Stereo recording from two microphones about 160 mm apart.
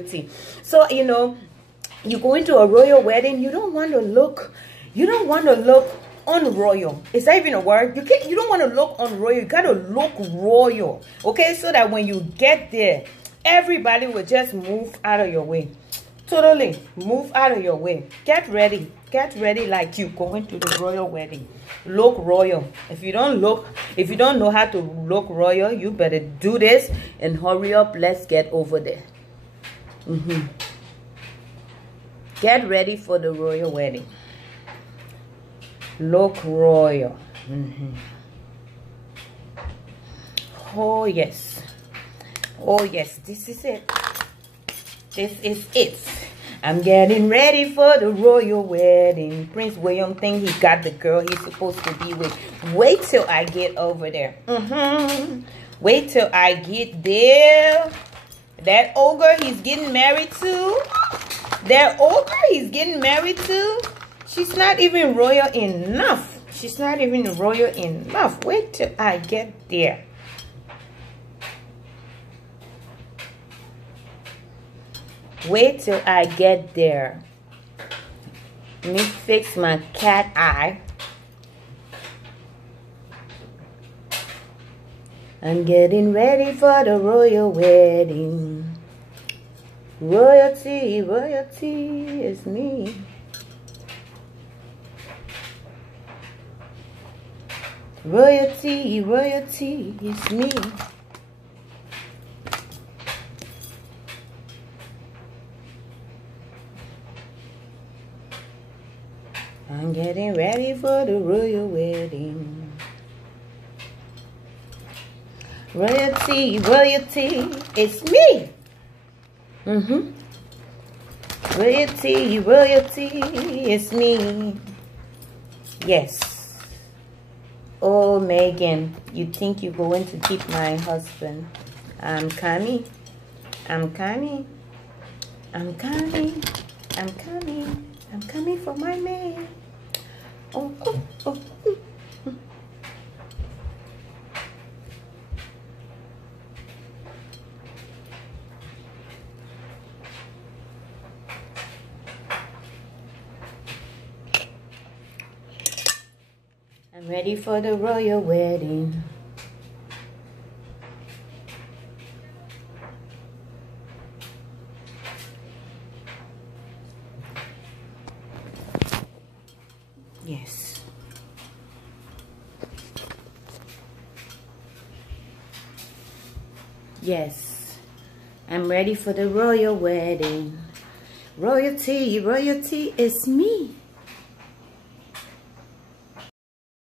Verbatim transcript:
So, you know, you go into a royal wedding, you don't want to look, you don't want to look unroyal. Is that even a word? You can't, you don't want to look unroyal. You got to look royal, okay? So that when you get there, everybody will just move out of your way. Totally move out of your way. Get ready. Get ready like you going to the royal wedding. Look royal. If you don't look, if you don't know how to look royal, you better do this and hurry up. Let's get over there. Mm-hmm. Get ready for the royal wedding. Look royal. Mm-hmm. Oh, yes. Oh, yes. This is it. This is it. I'm getting ready for the royal wedding. Prince William think he got the girl he's supposed to be with. Wait till I get over there. Mm-hmm. Wait till I get there. That ogre he's getting married to. That ogre he's getting married to. She's not even royal enough. She's not even royal enough. Wait till I get there. Wait till I get there. Let me fix my cat eye. I'm getting ready for the royal wedding. Royalty, royalty is me. Royalty, royalty is me. I'm getting ready for the royal wedding. Royalty, royalty, it's me. Mm-hmm. Royalty, royalty, it's me. Yes. Oh, Megan, you think you're going to keep my husband? I'm coming. I'm coming. I'm coming. I'm coming. I'm coming for my man. Oh, oh, oh. Mm. I'm ready for the royal wedding. Yes. Yes. I'm ready for the royal wedding. Royalty, royalty is me.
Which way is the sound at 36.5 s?
15° left (ahead or behind).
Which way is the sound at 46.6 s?
10° left (ahead or behind).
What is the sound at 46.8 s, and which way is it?
Speech, 15° left (ahead or behind).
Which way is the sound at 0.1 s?
15° left (ahead or behind).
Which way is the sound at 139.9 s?
10° left (ahead or behind).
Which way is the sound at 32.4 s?
15° left (ahead or behind).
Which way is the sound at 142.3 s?
20° left (ahead or behind).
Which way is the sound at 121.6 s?
10° left (ahead or behind).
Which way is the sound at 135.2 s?
10° left (ahead or behind).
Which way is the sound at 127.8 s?
10° left (ahead or behind).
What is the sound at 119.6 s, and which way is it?
Speech, 20° left (ahead or behind).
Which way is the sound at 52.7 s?
15° left (ahead or behind).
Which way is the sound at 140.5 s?
10° left (ahead or behind).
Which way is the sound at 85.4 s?
15° left (ahead or behind).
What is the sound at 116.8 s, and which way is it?
A woman's voice, 10° left (ahead or behind).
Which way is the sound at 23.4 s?
15° left (ahead or behind).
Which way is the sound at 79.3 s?
15° left (ahead or behind).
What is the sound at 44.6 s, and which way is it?
Cutlery, 10° left (ahead or behind).